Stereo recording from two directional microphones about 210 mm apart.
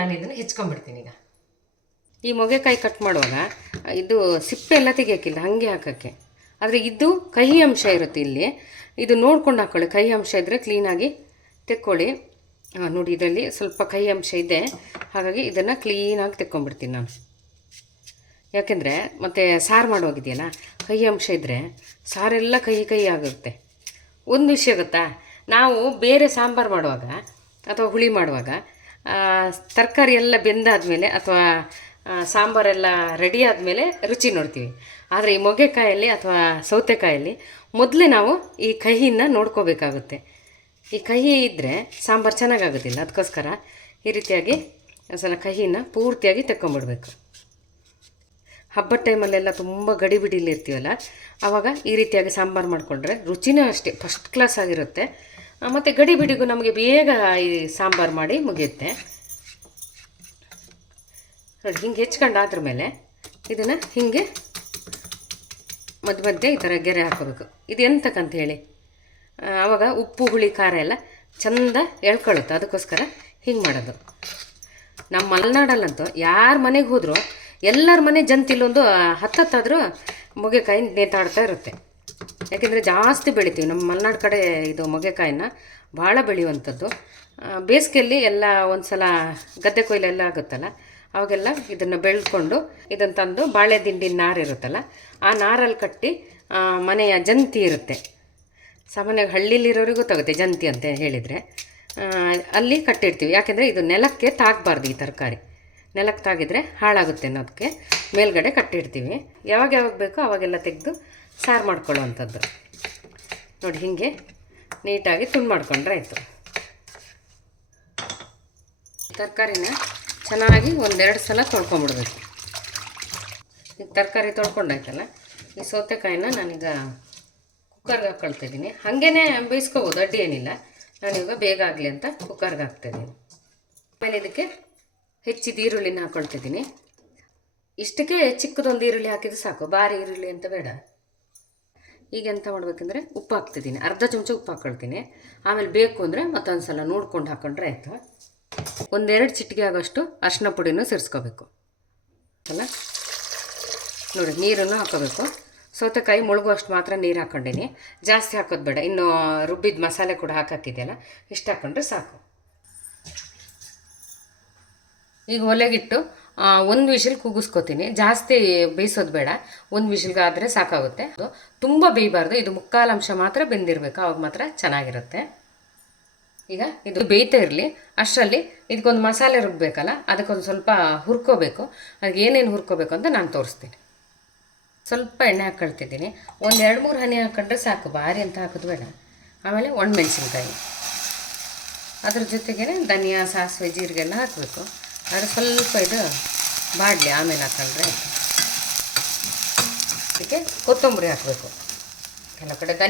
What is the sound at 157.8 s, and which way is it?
Speech, 45° left (ahead or behind).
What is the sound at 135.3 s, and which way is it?
Speech, 45° left (ahead or behind).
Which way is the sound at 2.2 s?
35° left (ahead or behind).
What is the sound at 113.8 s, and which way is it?
A woman's voice, 35° left (ahead or behind).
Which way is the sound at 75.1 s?
45° left (ahead or behind).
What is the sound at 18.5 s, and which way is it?
A woman's voice, 40° left (ahead or behind).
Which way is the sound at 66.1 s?
45° left (ahead or behind).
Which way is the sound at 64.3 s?
5° left (ahead or behind).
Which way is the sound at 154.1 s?
45° left (ahead or behind).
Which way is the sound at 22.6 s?
35° left (ahead or behind).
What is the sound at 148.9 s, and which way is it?
Speech, 50° left (ahead or behind).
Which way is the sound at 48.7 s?
40° left (ahead or behind).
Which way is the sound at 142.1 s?
50° left (ahead or behind).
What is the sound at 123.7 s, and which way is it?
Speech, 45° left (ahead or behind).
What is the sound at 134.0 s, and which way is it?
A woman's voice, 40° left (ahead or behind).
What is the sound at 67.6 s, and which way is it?
A woman's voice, 45° left (ahead or behind).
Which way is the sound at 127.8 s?
40° left (ahead or behind).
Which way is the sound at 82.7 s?
45° left (ahead or behind).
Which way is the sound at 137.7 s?
40° left (ahead or behind).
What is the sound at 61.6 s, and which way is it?
A woman's voice, 30° left (ahead or behind).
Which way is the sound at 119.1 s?
45° left (ahead or behind).